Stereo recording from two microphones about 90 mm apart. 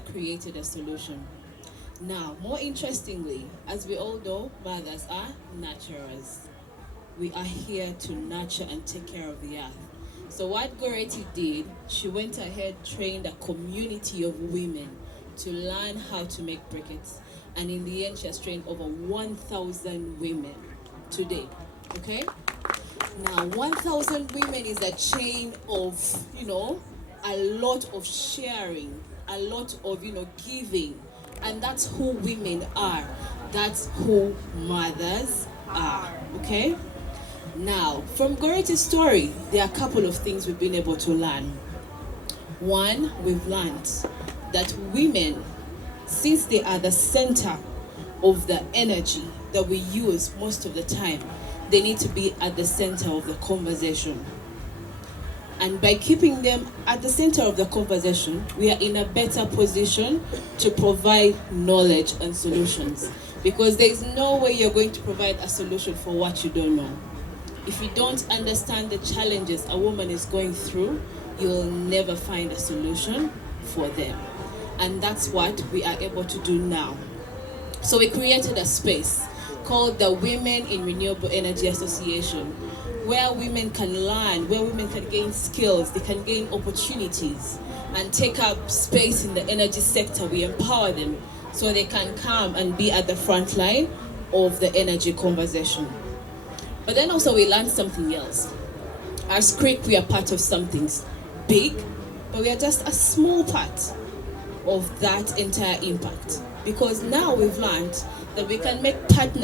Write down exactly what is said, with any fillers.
created a solution. Now, more interestingly, as we all know, mothers are nurturers. We are here to nurture and take care of the earth. So what Goretti did, she went ahead, trained a community of women to learn how to make briquettes. And in the end, she has trained over one thousand women today, okay? Now, one thousand women is a chain of, you know, a lot of sharing, a lot of, you know, giving. And that's who women are. That's who mothers are, okay? Now, from Goretti's story, there are a couple of things we've been able to learn. One, we've learned that women, since they are the center of the energy that we use most of the time, they need to be at the center of the conversation. And by keeping them at the center of the conversation, we are in a better position to provide knowledge and solutions. Because there is no way you're going to provide a solution for what you don't know. If you don't understand the challenges a woman is going through, you'll never find a solution for them. And that's what we are able to do now. So we created a space called the Women in Renewable Energy Association, where women can learn, where women can gain skills, they can gain opportunities and take up space in the energy sector. We empower them so they can come and be at the front line of the energy conversation. But then also we learned something else. As Creek, we are part of something big, but we are just a small part of that entire impact. Because now we've learned that we can make partners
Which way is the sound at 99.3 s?
45° right (ahead or behind).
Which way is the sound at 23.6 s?
40° right (ahead or behind).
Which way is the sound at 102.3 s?
45° right (ahead or behind).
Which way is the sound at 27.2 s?
45° right (ahead or behind).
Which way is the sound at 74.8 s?
45° right (ahead or behind).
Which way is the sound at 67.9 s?
45° right (ahead or behind).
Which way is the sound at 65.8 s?
45° right (ahead or behind).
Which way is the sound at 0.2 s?
45° right (ahead or behind).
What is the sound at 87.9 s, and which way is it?
A woman's voice, 50° right (ahead or behind).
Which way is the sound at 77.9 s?
45° right (ahead or behind).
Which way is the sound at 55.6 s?
45° right (ahead or behind).